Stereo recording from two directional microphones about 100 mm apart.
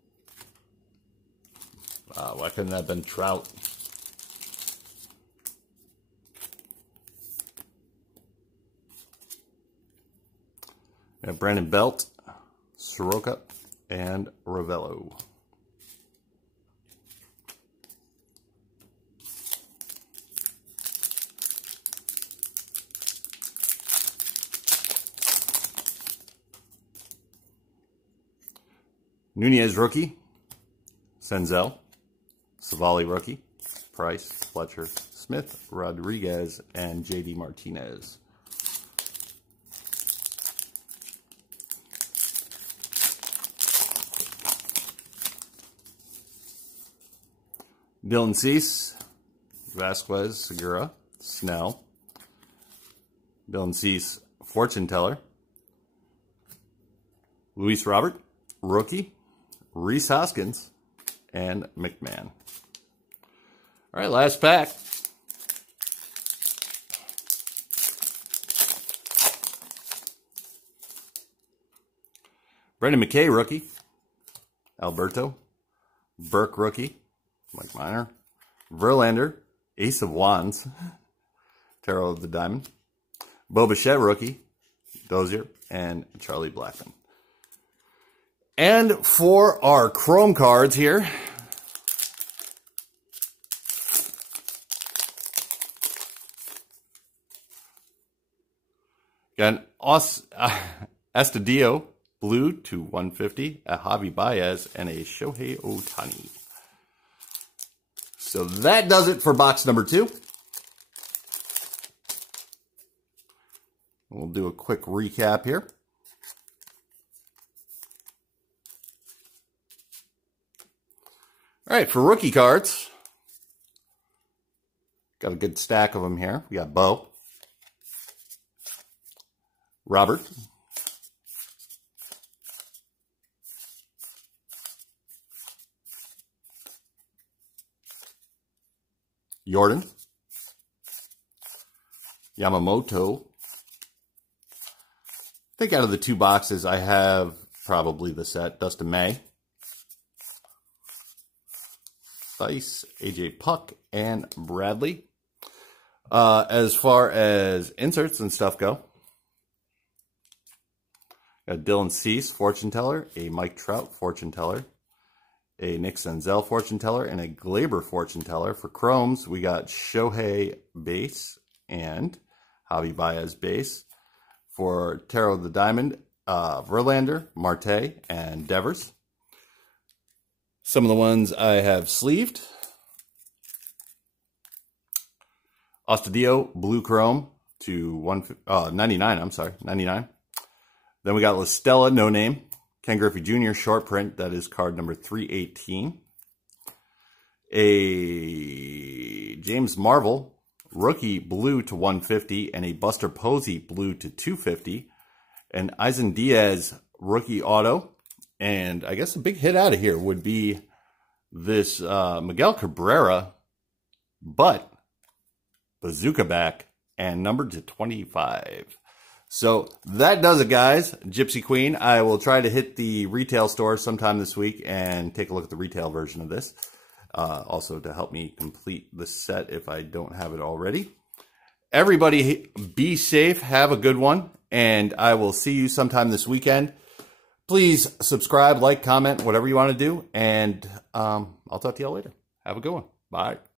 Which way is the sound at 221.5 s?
15° left (ahead or behind).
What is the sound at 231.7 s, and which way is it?
Speech, 5° right (ahead or behind).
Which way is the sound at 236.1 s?
55° right (ahead or behind).